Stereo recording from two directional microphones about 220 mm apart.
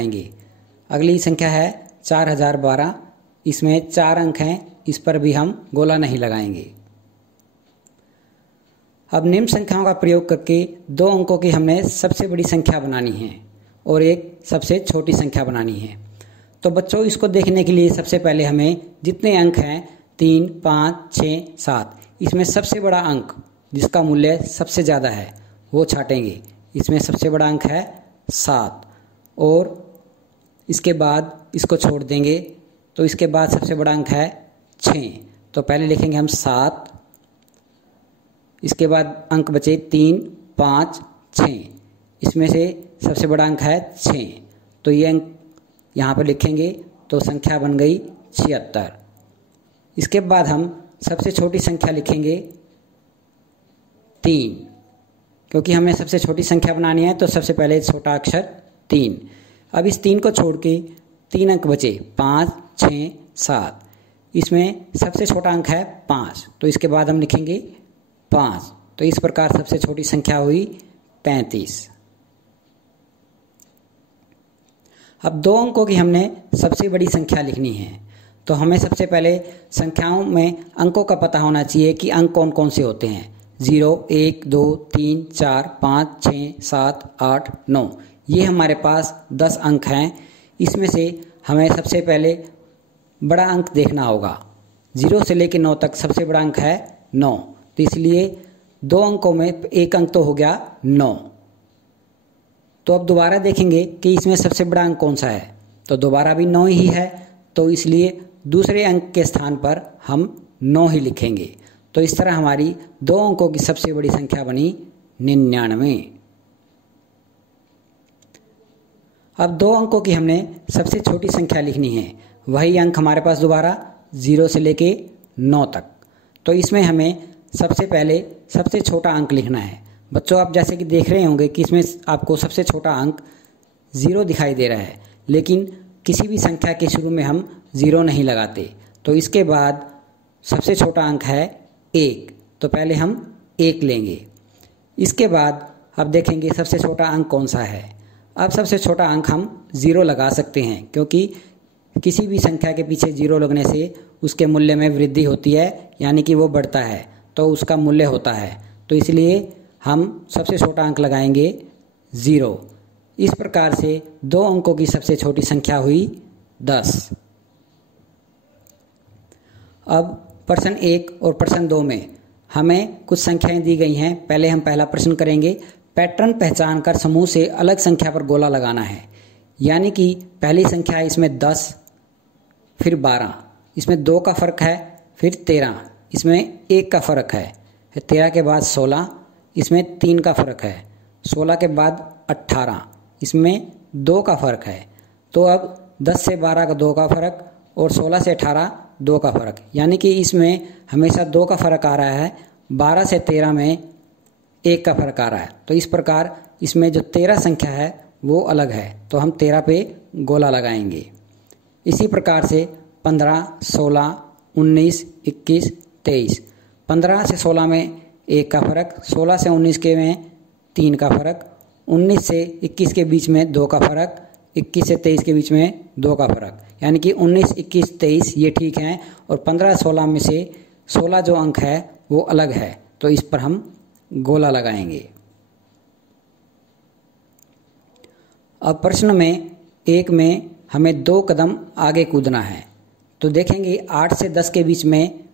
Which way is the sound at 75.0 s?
45° right (ahead or behind).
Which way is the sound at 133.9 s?
45° right (ahead or behind).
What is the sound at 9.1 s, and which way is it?
A man's voice, 45° right (ahead or behind).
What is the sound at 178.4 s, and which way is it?
A man's voice, 45° right (ahead or behind).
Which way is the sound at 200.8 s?
45° right (ahead or behind).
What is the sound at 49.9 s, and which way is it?
Speech, 45° right (ahead or behind).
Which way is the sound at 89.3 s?
45° right (ahead or behind).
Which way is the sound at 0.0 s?
40° right (ahead or behind).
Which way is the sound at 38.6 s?
45° right (ahead or behind).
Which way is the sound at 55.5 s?
45° right (ahead or behind).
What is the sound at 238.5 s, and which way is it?
Speech, 45° right (ahead or behind).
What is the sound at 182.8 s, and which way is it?
A man's voice, 45° right (ahead or behind).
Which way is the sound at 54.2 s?
45° right (ahead or behind).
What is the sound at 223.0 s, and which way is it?
Speech, 45° right (ahead or behind).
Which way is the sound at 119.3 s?
45° right (ahead or behind).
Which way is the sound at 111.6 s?
45° right (ahead or behind).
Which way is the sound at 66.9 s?
45° right (ahead or behind).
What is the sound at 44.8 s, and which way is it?
A man's voice, 45° right (ahead or behind).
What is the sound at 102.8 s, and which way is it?
Speech, 45° right (ahead or behind).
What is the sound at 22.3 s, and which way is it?
A man's voice, 45° right (ahead or behind).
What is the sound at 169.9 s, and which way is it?
A woman's voice, 45° right (ahead or behind).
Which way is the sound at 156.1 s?
45° right (ahead or behind).